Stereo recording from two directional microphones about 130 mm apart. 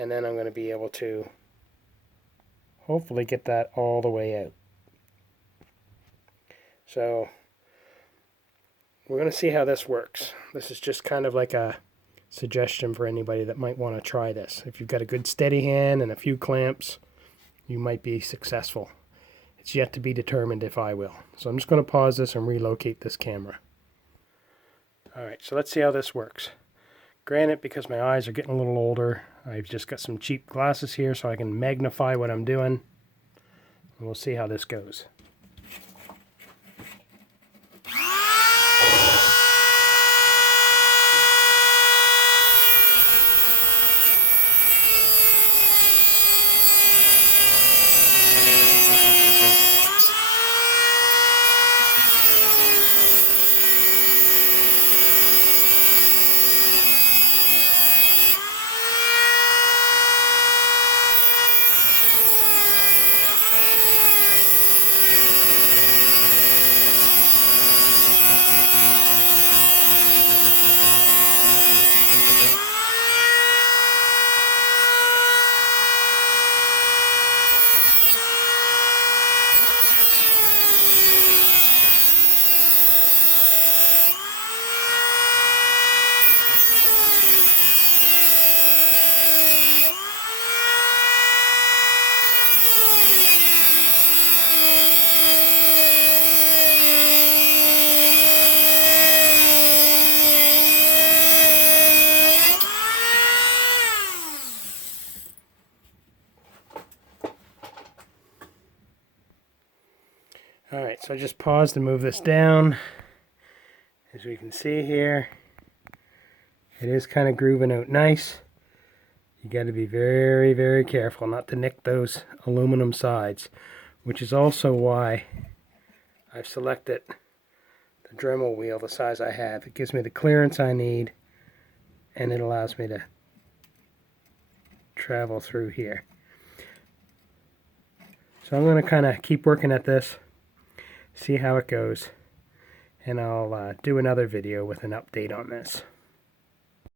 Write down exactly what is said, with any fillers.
And then I'm going to be able to hopefully get that all the way out. So we're going to see how this works. This is just kind of like a suggestion for anybody that might want to try this. If you've got a good steady hand and a few clamps, you might be successful. It's yet to be determined if I will. So I'm just going to pause this and relocate this camera. Alright, so let's see how this works. Granted, because my eyes are getting a little older, I've just got some cheap glasses here so I can magnify what I'm doing. And we'll see how this goes. Alright, so I just paused to move this down. As we can see here, it is kind of grooving out nice. You got to be very, very careful not to nick those aluminum sides, which is also why I've selected the Dremel wheel the size I have. It gives me the clearance I need, and it allows me to travel through here. So I'm going to kind of keep working at this, see how it goes, and I'll uh, do another video with an update on this.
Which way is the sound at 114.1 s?
15° left (ahead or behind).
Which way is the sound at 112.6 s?
5° left (ahead or behind).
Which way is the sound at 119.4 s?
10° left (ahead or behind).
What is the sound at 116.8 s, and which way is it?
Speech, 25° left (ahead or behind).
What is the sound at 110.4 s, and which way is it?
Speech, 25° right (ahead or behind).